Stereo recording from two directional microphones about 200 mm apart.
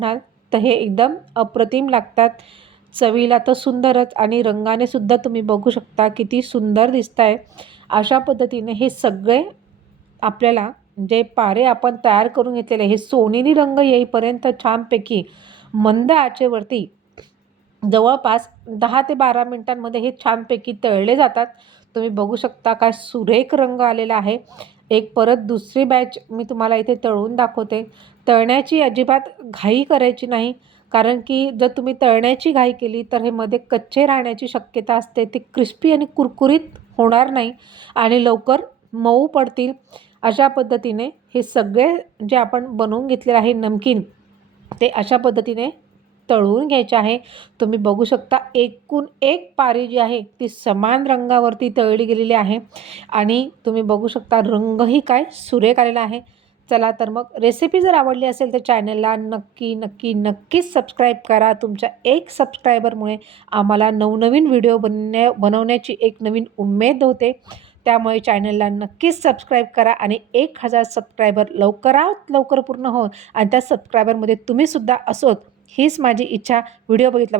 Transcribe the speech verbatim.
तर हे एकदम अप्रतिम लागतात. चवीला तर सुंदरच आणि रंगाने सुद्धा तुम्ही बघू शकता किती सुंदर दिसत आहे. अशा पद्धतीने हे सगळे आपल्याला जे पारे आपण तयार करून घेतलेले हे सोनेरी रंग येईपर्यंत छानपैकी मंद आचेवरती जवळपास दहा ते बारा मिनिटांमध्ये हे छानपैकी तळले जातात. तुम्ही बघू शकता काय सुरेख रंग आलेला आहे. एक परत दुसरी बॅच मी तुम्हाला इथे तळून दाखवते. तळण्याची अजिबात घाई करायची नाही, कारण की जर तुम्ही तळण्याची घाई केली तर हे मध्ये कच्चे राहण्याची शक्यता असते. ते क्रिस्पी आणि कुरकुरीत होणार नाही आणि लवकर मऊ पडतील. अशा पद्धतीने हे सगळे जे आपण बनवून घेतलेले आहे नमकीन ते अशा पद्धतीने तळून घ्यायचे आहे. तुम्ही बघू शकता एकूण एक पारी जी आहे ती समान रंगावरती तळली गेलेली आहे आणि तुम्ही बघू शकता रंगही काय सुरेख आलेला आहे. चला तर मग रेसिपी जर आवडली असेल तर चॅनलला नक्की नक्की नक्कीच सबस्क्राईब करा. तुमच्या एक सबस्क्रायबरमुळे आम्हाला नवनवीन व्हिडिओ बनण्या बनवण्याची एक नवीन उमेद होते. त्यामुळे चॅनलला नक्कीच सबस्क्राईब करा आणि एक हजार सबस्क्रायबर लवकरात लवकर पूर्ण हो आणि त्या सबस्क्रायबरमध्ये तुम्हीसुद्धा असोत हीच माझी इच्छा. व्हिडिओ बघितला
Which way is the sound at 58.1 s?
30° right (ahead or behind).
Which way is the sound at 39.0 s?
25° right (ahead or behind).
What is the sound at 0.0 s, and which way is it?
A woman's voice, 25° right (ahead or behind).